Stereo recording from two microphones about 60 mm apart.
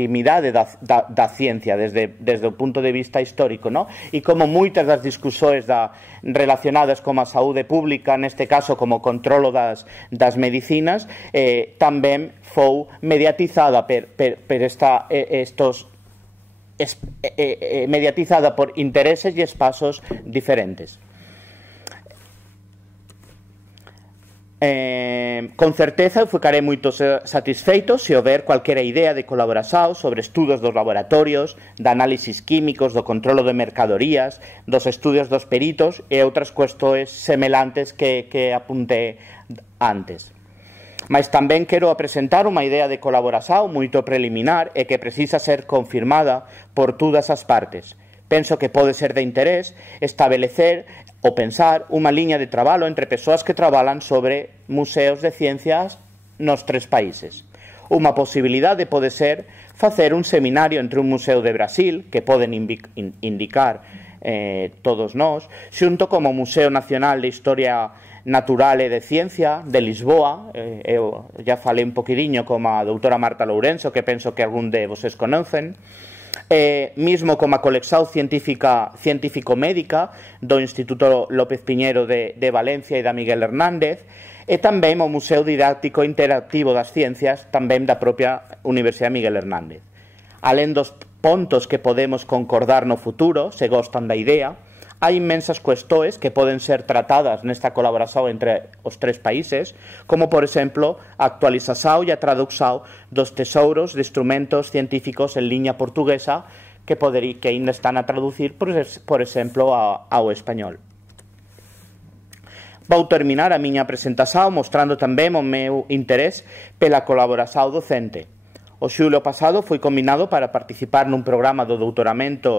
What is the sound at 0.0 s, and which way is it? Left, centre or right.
Speech, right.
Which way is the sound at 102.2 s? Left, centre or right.
Right.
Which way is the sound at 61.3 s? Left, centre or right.
Right.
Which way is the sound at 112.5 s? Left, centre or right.
Right.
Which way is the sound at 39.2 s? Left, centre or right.
Right.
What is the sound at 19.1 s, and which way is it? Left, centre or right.
Speech, right.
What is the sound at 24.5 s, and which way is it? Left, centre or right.
Speech, right.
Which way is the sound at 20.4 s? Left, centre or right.
Right.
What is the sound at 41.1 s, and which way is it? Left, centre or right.
Speech, right.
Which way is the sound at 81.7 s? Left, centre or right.
Right.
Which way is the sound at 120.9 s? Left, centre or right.
Right.